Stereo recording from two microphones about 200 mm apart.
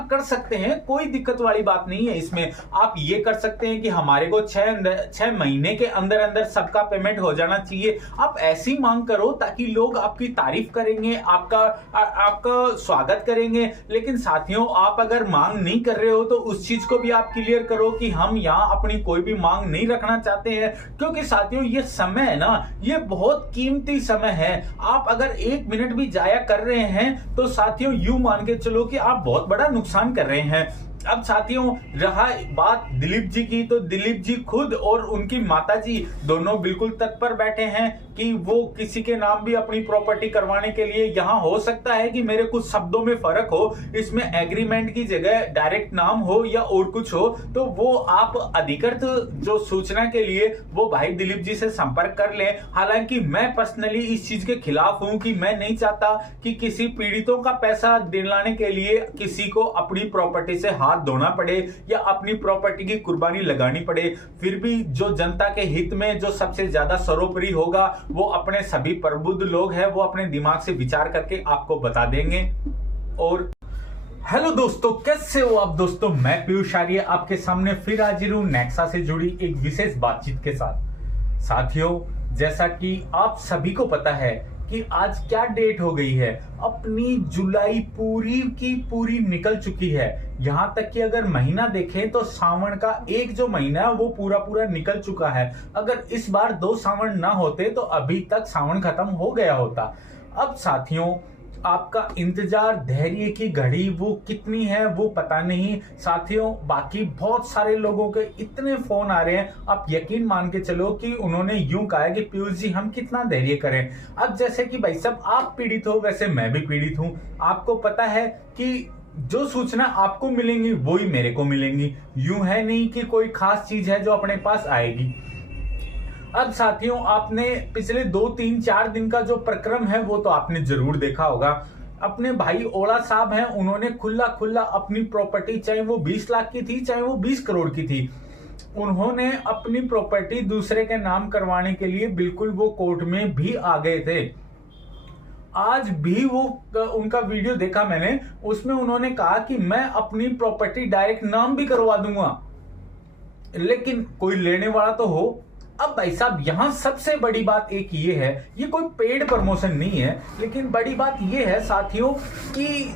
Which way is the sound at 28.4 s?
15° left (ahead or behind).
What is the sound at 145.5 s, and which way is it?
Speech, 15° left (ahead or behind).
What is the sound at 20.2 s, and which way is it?
Speech, 10° left (ahead or behind).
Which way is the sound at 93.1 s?
15° left (ahead or behind).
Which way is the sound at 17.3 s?
15° left (ahead or behind).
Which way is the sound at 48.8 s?
10° left (ahead or behind).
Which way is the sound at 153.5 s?
15° left (ahead or behind).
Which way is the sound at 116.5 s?
15° left (ahead or behind).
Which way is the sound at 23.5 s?
15° left (ahead or behind).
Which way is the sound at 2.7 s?
20° left (ahead or behind).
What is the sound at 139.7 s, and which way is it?
Speech, 15° left (ahead or behind).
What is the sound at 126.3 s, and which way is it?
A man's voice, 15° left (ahead or behind).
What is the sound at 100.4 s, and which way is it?
Speech, 15° left (ahead or behind).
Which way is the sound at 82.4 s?
15° left (ahead or behind).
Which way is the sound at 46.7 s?
10° left (ahead or behind).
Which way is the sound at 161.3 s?
15° left (ahead or behind).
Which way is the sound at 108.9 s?
15° left (ahead or behind).